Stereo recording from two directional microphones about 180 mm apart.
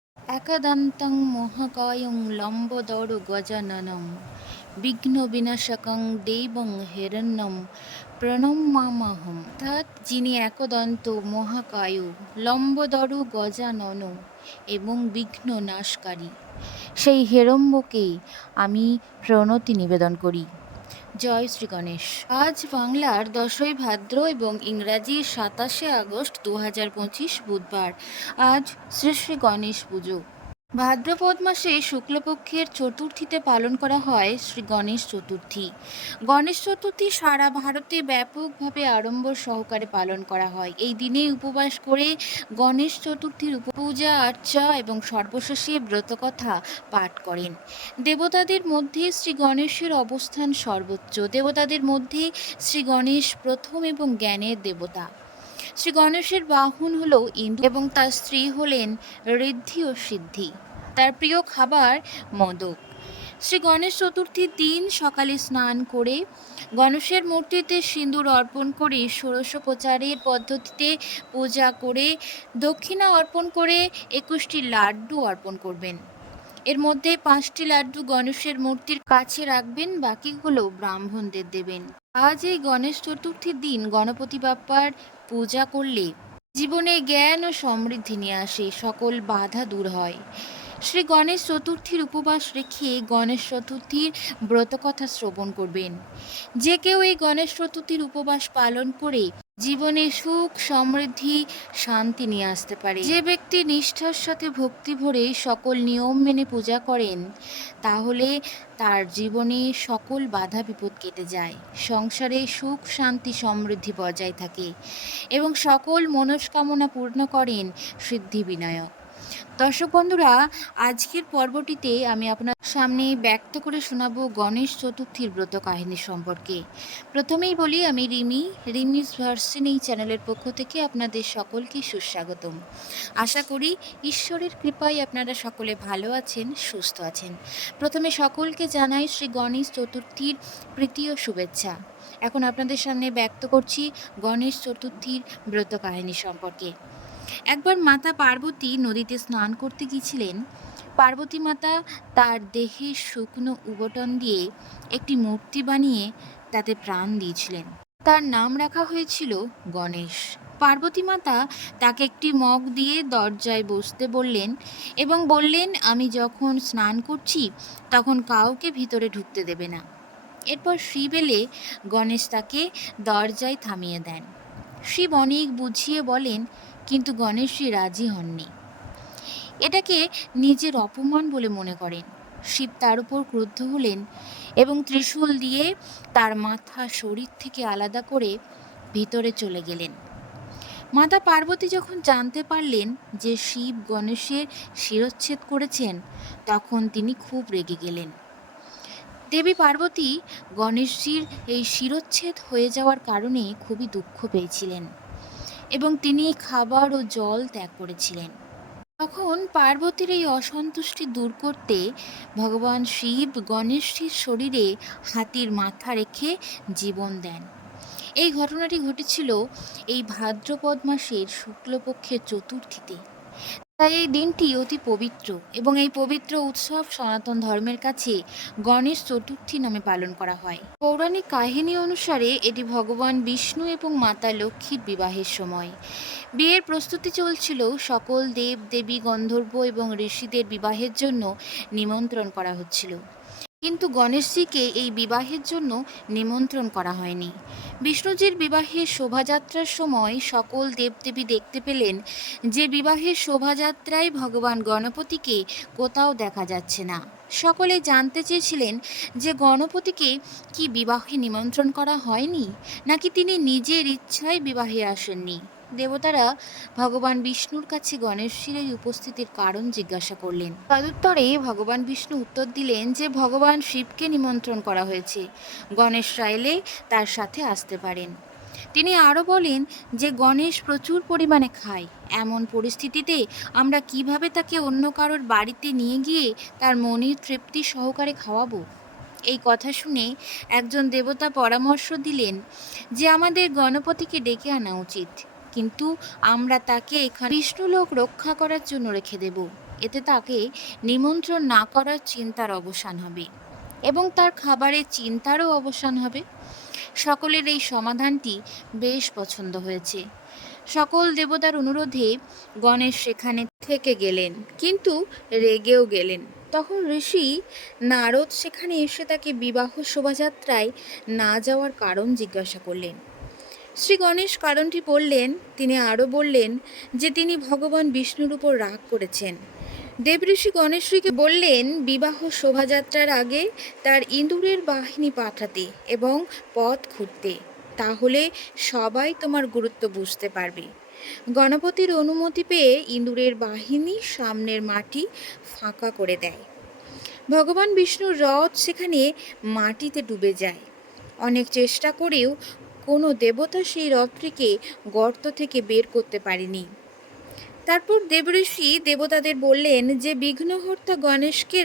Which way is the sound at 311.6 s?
40° right (ahead or behind).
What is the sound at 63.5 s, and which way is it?
Speech, 55° right (ahead or behind).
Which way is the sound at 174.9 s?
50° right (ahead or behind).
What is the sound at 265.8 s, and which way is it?
Speech, 45° right (ahead or behind).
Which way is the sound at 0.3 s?
45° right (ahead or behind).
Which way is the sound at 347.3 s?
45° right (ahead or behind).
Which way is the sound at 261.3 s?
55° right (ahead or behind).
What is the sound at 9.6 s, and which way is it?
A woman's voice, 55° right (ahead or behind).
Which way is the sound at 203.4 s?
45° right (ahead or behind).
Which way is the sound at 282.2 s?
40° right (ahead or behind).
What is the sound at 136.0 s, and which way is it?
A woman's voice, 55° right (ahead or behind).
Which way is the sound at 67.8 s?
55° right (ahead or behind).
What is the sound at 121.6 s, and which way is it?
A woman's voice, 45° right (ahead or behind).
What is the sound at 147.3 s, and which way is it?
A woman's voice, 65° right (ahead or behind).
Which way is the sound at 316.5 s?
40° right (ahead or behind).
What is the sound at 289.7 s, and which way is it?
Speech, 60° right (ahead or behind).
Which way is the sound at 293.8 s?
50° right (ahead or behind).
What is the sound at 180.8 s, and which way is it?
Speech, 50° right (ahead or behind).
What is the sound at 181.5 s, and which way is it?
A woman's voice, 40° right (ahead or behind).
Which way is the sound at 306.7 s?
55° right (ahead or behind).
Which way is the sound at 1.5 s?
45° right (ahead or behind).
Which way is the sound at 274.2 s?
40° right (ahead or behind).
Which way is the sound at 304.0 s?
50° right (ahead or behind).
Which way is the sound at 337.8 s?
50° right (ahead or behind).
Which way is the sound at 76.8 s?
50° right (ahead or behind).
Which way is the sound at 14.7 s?
55° right (ahead or behind).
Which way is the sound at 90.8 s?
45° right (ahead or behind).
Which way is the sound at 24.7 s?
70° right (ahead or behind).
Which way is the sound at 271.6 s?
45° right (ahead or behind).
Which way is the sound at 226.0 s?
50° right (ahead or behind).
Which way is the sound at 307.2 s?
50° right (ahead or behind).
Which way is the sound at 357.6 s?
50° right (ahead or behind).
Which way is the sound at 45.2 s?
50° right (ahead or behind).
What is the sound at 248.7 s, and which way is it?
Speech, 50° right (ahead or behind).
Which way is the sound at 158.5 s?
50° right (ahead or behind).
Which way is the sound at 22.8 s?
55° right (ahead or behind).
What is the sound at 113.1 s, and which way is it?
A woman's voice, 45° right (ahead or behind).